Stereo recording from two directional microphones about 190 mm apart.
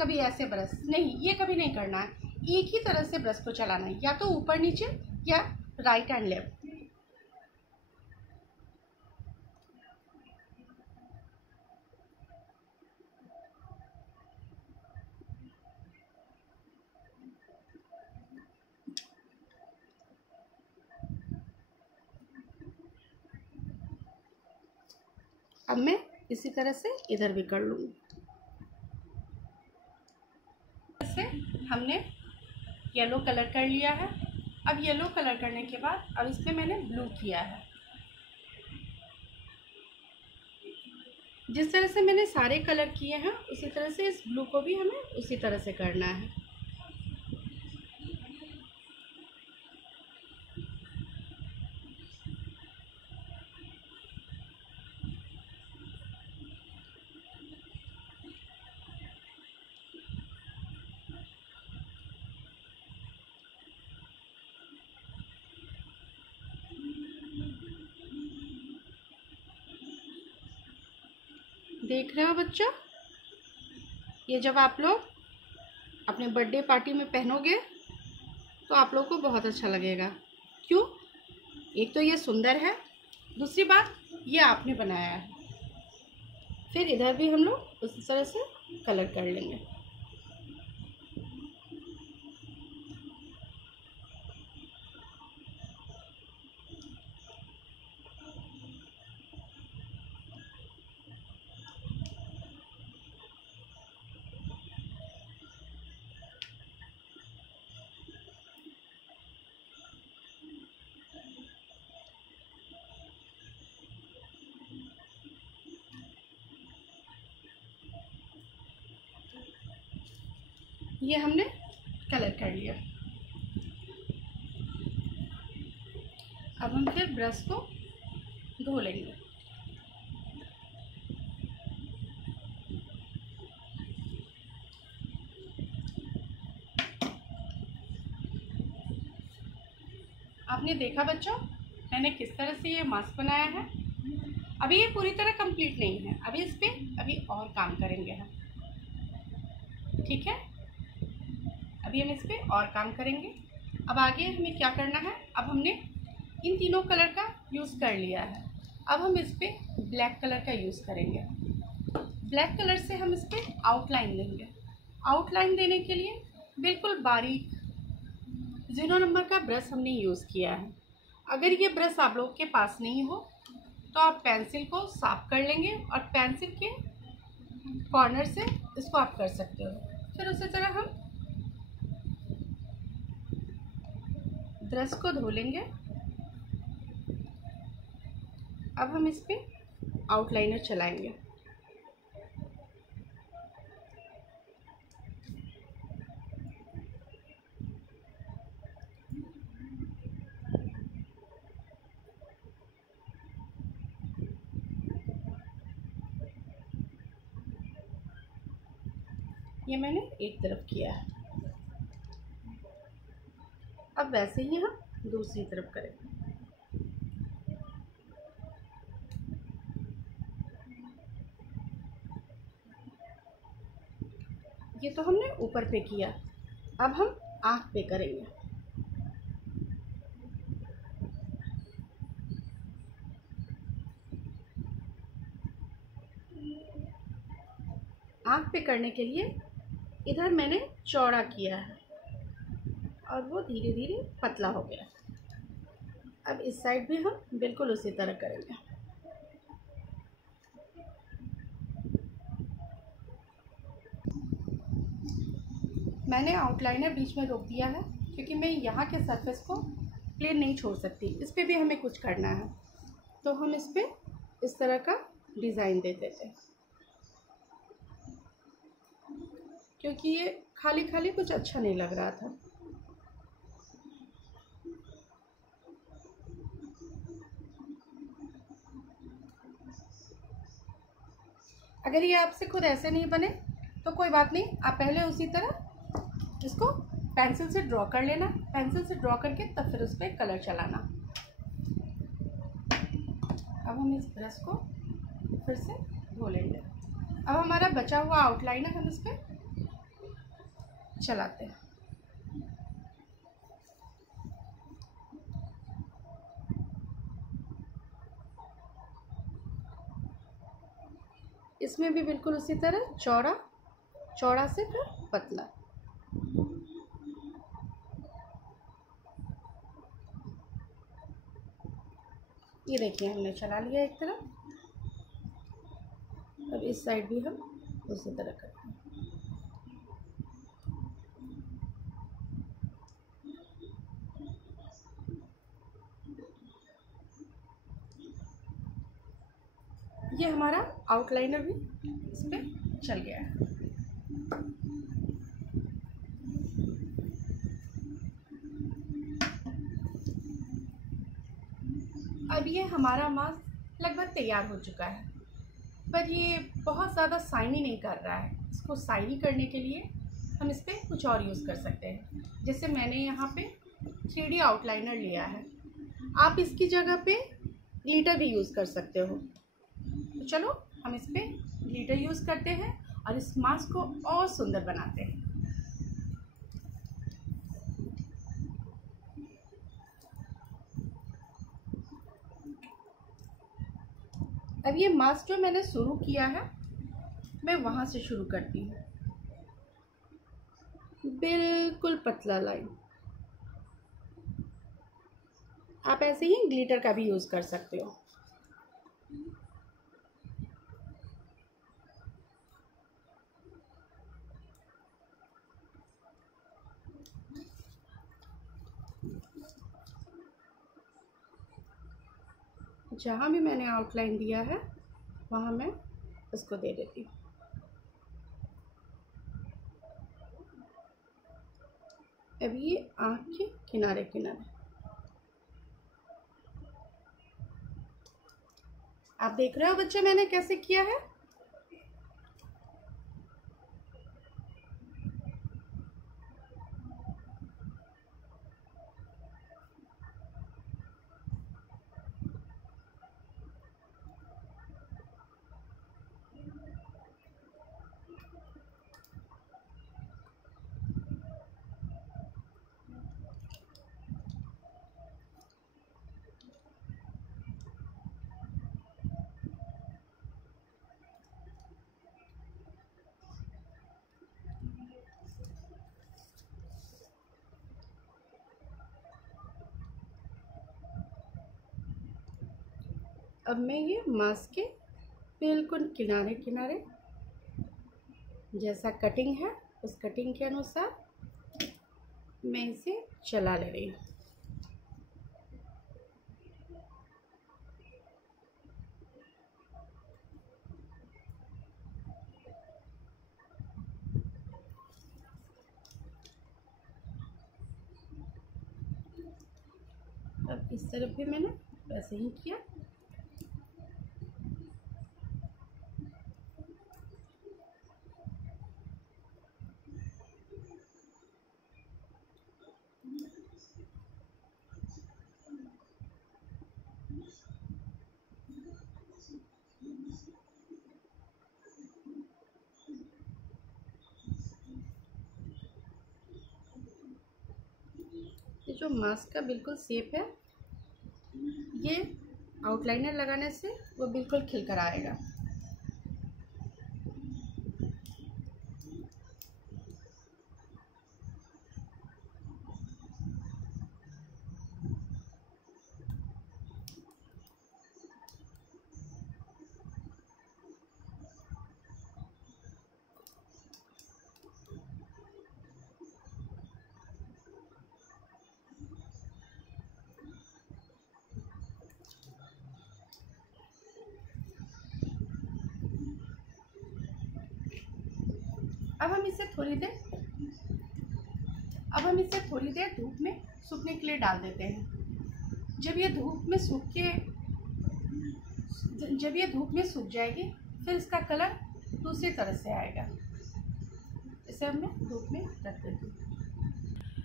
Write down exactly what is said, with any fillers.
कभी ऐसे ब्रश नहीं, ये कभी नहीं करना है। एक ही तरह से ब्रश को चलाना है, या तो ऊपर नीचे या राइट एंड लेफ्ट। अब मैं इसी तरह से इधर भी कर लूँगी। से हमने येलो कलर कर लिया है। अब येलो कलर करने के बाद अब इसमें मैंने ब्लू किया है। जिस तरह से मैंने सारे कलर किए हैं उसी तरह से इस ब्लू को भी हमें उसी तरह से करना है। देख रहे हो बच्चों, ये जब आप लोग अपने बर्थडे पार्टी में पहनोगे तो आप लोग को बहुत अच्छा लगेगा। क्यों? एक तो ये सुंदर है, दूसरी बात ये आपने बनाया है। फिर इधर भी हम लोग उसी तरह से कलर कर लेंगे। ये हमने कलर कर लिया। अब हम फिर ब्रश को धो लेंगे। आपने देखा बच्चों मैंने किस तरह से ये मास्क बनाया है। अभी ये पूरी तरह कंप्लीट नहीं है, अभी इस पे अभी और काम करेंगे हम। ठीक है, अभी हम इस पे और काम करेंगे। अब आगे हमें क्या करना है, अब हमने इन तीनों कलर का यूज़ कर लिया है। अब हम इस पे ब्लैक कलर का यूज़ करेंगे। ब्लैक कलर से हम इस पे आउटलाइन देंगे। आउटलाइन देने के लिए बिल्कुल बारीक जीरो नंबर का ब्रश हमने यूज़ किया है। अगर ये ब्रश आप लोगों के पास नहीं हो तो आप पेंसिल को साफ कर लेंगे और पेंसिल के कॉर्नर से इसको आप कर सकते हो। फिर उसी तरह हम ब्रश को धो लेंगे। अब हम इस पे आउटलाइनर चलाएंगे। ये मैंने एक तरफ किया है। अब वैसे ही हम दूसरी तरफ करेंगे। ये तो हमने ऊपर पे किया, अब हम आँख पे करेंगे। आँख पे करने के लिए इधर मैंने चौड़ा किया है और वो धीरे धीरे पतला हो गया। अब इस साइड भी हम बिल्कुल उसी तरह करेंगे। मैंने आउटलाइनर बीच में रोक दिया है क्योंकि मैं यहाँ के सरफेस को प्लेन नहीं छोड़ सकती, इस पर भी हमें कुछ करना है। तो हम इस पर इस तरह का डिज़ाइन दे देते हैं क्योंकि ये खाली खाली कुछ अच्छा नहीं लग रहा था। अगर ये आपसे खुद ऐसे नहीं बने तो कोई बात नहीं, आप पहले उसी तरह इसको पेंसिल से ड्रॉ कर लेना। पेंसिल से ड्रॉ करके तब फिर उस पर कलर चलाना। अब हम इस ब्रश को फिर से धो लेंगे। अब हमारा बचा हुआ आउटलाइनर हम इस पर चलाते हैं। इसमें भी बिल्कुल उसी तरह चौड़ा चौड़ा से फिर पतला। ये देखिए हमने चला लिया एक तरफ, अब इस साइड भी हम उसी तरह करते हैं। ये हमारा आउटलाइनर भी इस पे चल गया है। अब ये हमारा मास्क लगभग तैयार हो चुका है, पर ये बहुत ज़्यादा शाइनी नहीं कर रहा है। इसको शाइनी करने के लिए हम इस पर कुछ और यूज़ कर सकते हैं। जैसे मैंने यहाँ पे थ्री डी आउटलाइनर लिया है, आप इसकी जगह पे ग्लिटर भी यूज़ कर सकते हो। तो चलो हम इस पर ग्लिटर यूज़ करते हैं और इस मास्क को और सुंदर बनाते हैं। अब ये मास्क जो मैंने शुरू किया है, मैं वहाँ से शुरू करती हूँ, बिल्कुल पतला लाइन। आप ऐसे ही ग्लिटर का भी यूज़ कर सकते हो। जहाँ भी मैंने आउटलाइन दिया है वहाँ मैं इसको दे देती हूँ। अब ये आँख के किनारे किनारे आप देख रहे हो बच्चे मैंने कैसे किया है। अब मैं ये मास्क के बिल्कुल किनारे किनारे जैसा कटिंग है उस कटिंग के अनुसार मैं इसे चला ले रही हूँ। अब इस तरफ भी मैंने वैसे ही किया। जो मास्क का बिल्कुल शेप है ये आउटलाइनर लगाने से वो बिल्कुल खिल कर आएगा। अब हम इसे थोड़ी देर अब हम इसे थोड़ी देर धूप में सूखने के लिए डाल देते हैं। जब ये धूप में सूख के जब ये धूप में सूख जाएगी फिर इसका कलर दूसरी तरह से आएगा। इसे हम मैं धूप में रख देती हूँ।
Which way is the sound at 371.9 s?
15° right (ahead or behind).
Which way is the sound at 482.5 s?
30° right (ahead or behind).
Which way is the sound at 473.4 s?
30° right (ahead or behind).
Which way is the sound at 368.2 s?
20° right (ahead or behind).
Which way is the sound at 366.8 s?
20° right (ahead or behind).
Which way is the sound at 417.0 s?
25° right (ahead or behind).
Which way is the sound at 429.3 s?
40° right (ahead or behind).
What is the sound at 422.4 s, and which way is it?
A woman's voice, 25° right (ahead or behind).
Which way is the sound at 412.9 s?
25° right (ahead or behind).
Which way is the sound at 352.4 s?
15° right (ahead or behind).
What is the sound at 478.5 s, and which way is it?
A woman's voice, 30° right (ahead or behind).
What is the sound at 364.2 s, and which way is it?
A woman's voice, 15° right (ahead or behind).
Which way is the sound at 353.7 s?
15° right (ahead or behind).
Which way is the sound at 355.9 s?
15° right (ahead or behind).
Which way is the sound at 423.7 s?
25° right (ahead or behind).